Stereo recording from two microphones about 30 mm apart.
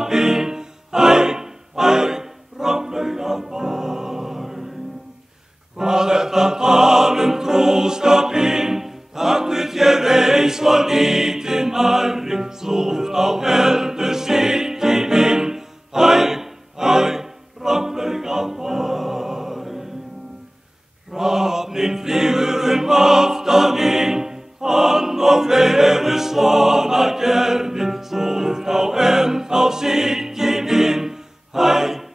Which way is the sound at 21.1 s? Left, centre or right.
Centre.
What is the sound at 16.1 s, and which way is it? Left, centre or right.
Music, centre.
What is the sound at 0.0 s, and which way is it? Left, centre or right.
Music, centre.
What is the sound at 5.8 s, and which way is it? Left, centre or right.
Music, right.